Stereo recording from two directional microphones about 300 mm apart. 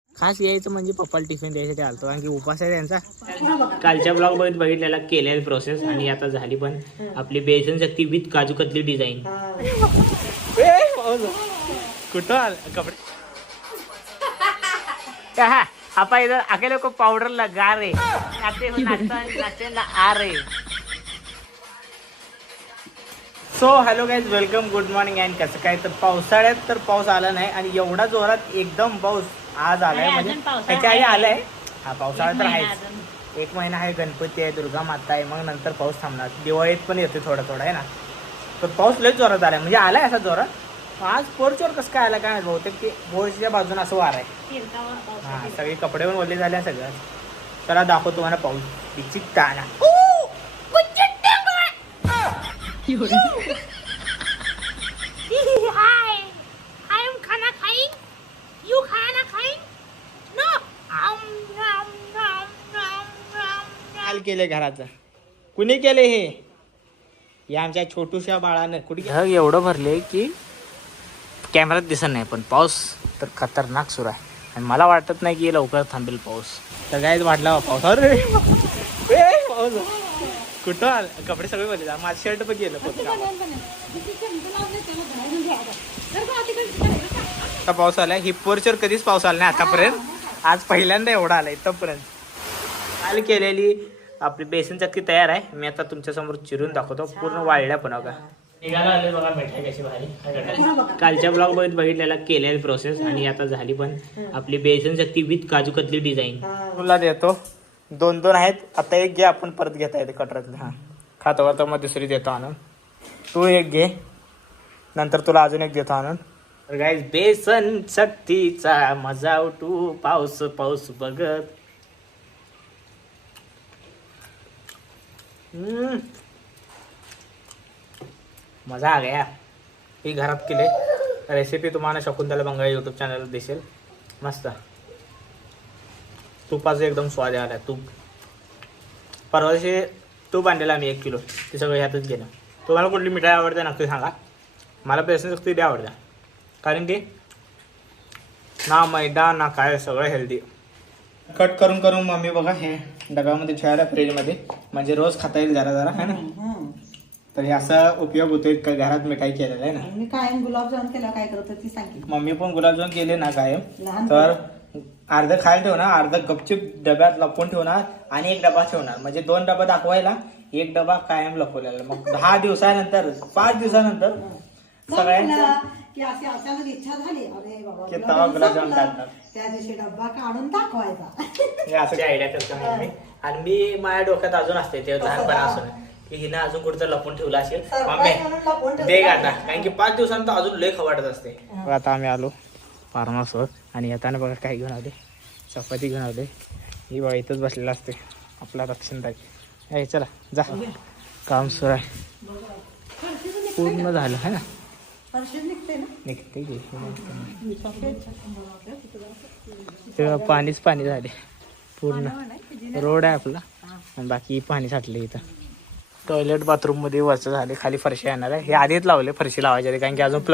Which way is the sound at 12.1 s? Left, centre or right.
Centre.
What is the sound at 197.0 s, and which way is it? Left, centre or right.
Speech, centre.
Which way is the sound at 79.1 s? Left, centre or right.
Centre.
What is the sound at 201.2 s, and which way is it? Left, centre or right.
Speech, centre.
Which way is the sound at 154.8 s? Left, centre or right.
Centre.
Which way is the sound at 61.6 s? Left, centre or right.
Centre.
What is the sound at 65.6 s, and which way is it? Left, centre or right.
Speech, centre.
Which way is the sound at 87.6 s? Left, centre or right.
Centre.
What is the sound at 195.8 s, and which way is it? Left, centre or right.
A man's voice, centre.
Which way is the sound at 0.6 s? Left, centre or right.
Right.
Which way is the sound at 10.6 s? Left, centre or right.
Centre.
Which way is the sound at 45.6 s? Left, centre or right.
Centre.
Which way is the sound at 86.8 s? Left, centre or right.
Centre.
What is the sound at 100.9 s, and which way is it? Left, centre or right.
A man's voice, centre.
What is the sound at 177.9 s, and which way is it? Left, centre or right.
Speech, centre.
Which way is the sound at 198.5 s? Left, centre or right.
Centre.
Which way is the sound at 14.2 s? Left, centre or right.
Centre.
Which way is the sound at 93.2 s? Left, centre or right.
Centre.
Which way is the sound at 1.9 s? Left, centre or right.
Right.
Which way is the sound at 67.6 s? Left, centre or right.
Centre.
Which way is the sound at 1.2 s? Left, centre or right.
Right.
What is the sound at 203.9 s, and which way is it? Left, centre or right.
Speech, centre.